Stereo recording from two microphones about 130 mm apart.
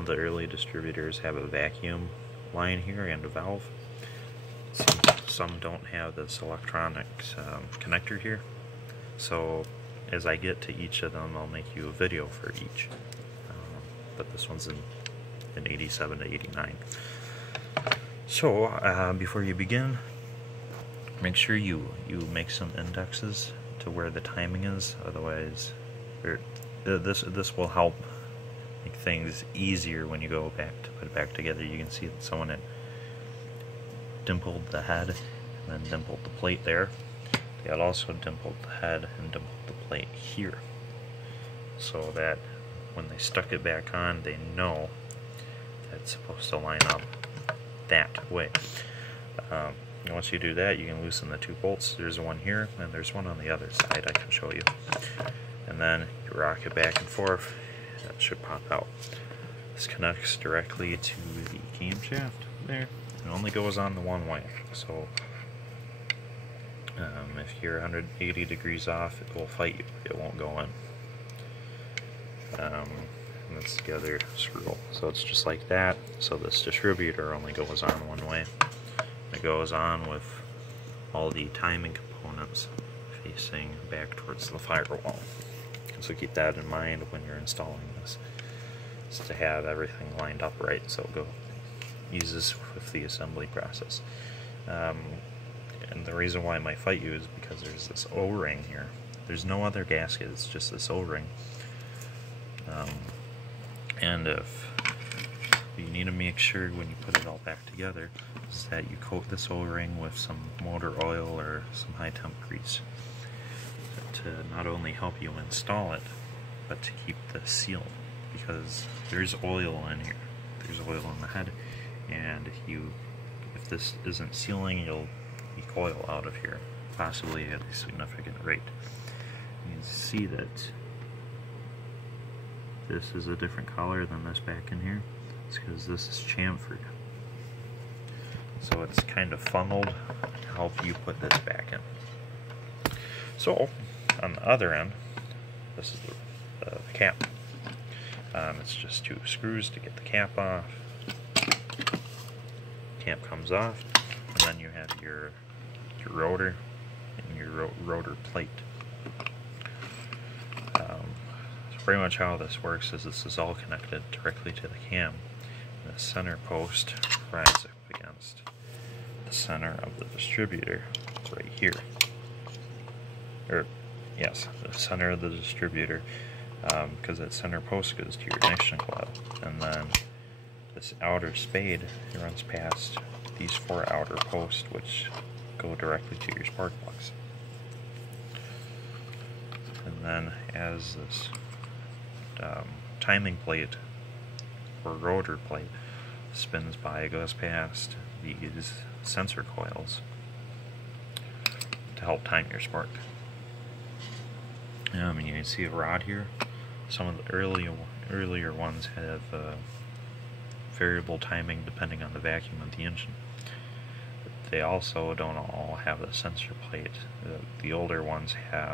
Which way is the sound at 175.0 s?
20° left (ahead or behind).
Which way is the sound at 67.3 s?
5° left (ahead or behind).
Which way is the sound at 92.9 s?
25° left (ahead or behind).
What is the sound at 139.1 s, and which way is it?
Speech, 20° left (ahead or behind).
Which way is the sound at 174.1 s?
20° left (ahead or behind).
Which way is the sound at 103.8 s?
10° left (ahead or behind).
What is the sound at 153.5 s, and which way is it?
Speech, 10° left (ahead or behind).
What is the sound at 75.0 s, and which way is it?
Speech, 15° left (ahead or behind).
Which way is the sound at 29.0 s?
20° left (ahead or behind).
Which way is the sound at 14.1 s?
20° left (ahead or behind).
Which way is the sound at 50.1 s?
15° left (ahead or behind).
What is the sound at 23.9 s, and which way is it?
Speech, 10° left (ahead or behind).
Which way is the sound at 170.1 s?
20° left (ahead or behind).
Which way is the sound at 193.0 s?
10° left (ahead or behind).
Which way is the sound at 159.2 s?
20° left (ahead or behind).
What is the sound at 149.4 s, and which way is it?
Speech, 10° left (ahead or behind).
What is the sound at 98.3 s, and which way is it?
Speech, 15° left (ahead or behind).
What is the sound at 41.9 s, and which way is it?
Speech, centre (ahead or behind).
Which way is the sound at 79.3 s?
10° left (ahead or behind).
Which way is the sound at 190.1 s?
15° left (ahead or behind).